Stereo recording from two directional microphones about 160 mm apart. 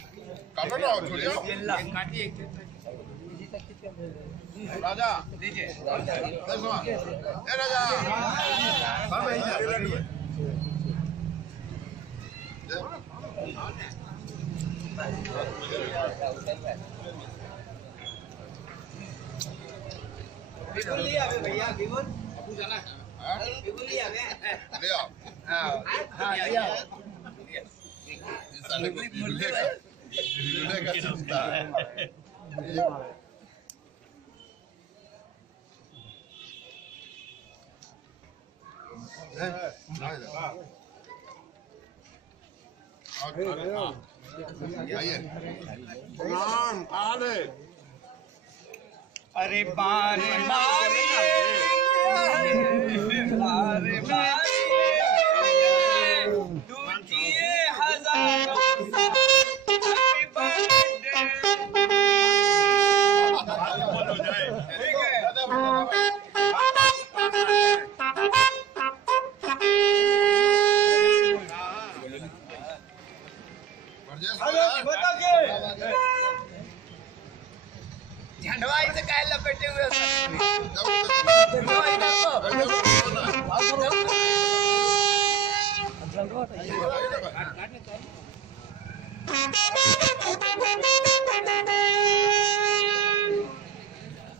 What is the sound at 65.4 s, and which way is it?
Music, 10° left (ahead or behind).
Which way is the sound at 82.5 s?
15° left (ahead or behind).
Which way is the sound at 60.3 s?
5° left (ahead or behind).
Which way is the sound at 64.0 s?
15° left (ahead or behind).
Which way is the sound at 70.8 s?
10° left (ahead or behind).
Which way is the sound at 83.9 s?
20° left (ahead or behind).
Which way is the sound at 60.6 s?
30° left (ahead or behind).